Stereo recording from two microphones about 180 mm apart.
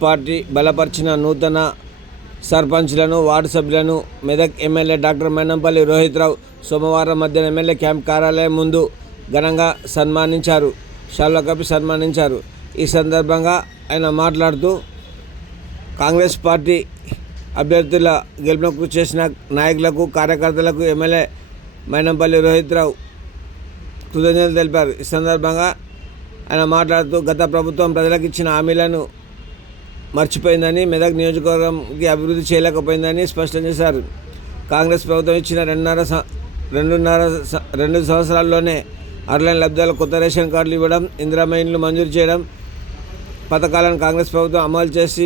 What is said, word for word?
Party బలపరిచిన నూతన సర్పంచ్లను, ward సభ్యులను మెదక్ ఎమ్మెల్యే డాక్టర్ మైనంపల్లి రోహిత్ రావు సోమవారం మధ్యాహ్నం ఎమ్మెల్యే క్యాంప్ కార్యాలయం ముందు ఘనంగా సన్మానించారు. శాలువా కప్పి సన్మానించారు. ఈ సందర్భంగా ఆయన మాట్లాడుతూ కాంగ్రెస్ పార్టీ అభ్యర్థుల గెలుపునకు చేసిన నాయకులకు, కార్యకర్తలకు ఎమ్మెల్యే మైనంపల్లి రోహిత్ రావు కృతజ్ఞతలు తెలిపారు. ఈ సందర్భంగా ఆయన మాట్లాడుతూ గత ప్రభుత్వం ప్రజలకు ఇచ్చిన హామీలను మర్చిపోయిందని, మెదక్ నియోజకవర్గంకి అభివృద్ధి చేయలేకపోయిందని స్పష్టం చేశారు. కాంగ్రెస్ ప్రభుత్వం ఇచ్చిన రెండున్నర రెండున్నర రెండు సంవత్సరాల్లోనే అర్లైన్ లబ్ధాలు, కొత్త రేషన్ కార్డులు ఇవ్వడం, ఇందిరమ్మ ఇండ్లు మంజూరు చేయడం పథకాలను కాంగ్రెస్ ప్రభుత్వం అమలు చేసి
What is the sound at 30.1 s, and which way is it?
Speech, 40° right (ahead or behind).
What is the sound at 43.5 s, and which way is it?
Speech, 40° right (ahead or behind).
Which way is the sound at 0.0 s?
35° right (ahead or behind).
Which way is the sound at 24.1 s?
35° right (ahead or behind).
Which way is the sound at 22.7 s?
40° right (ahead or behind).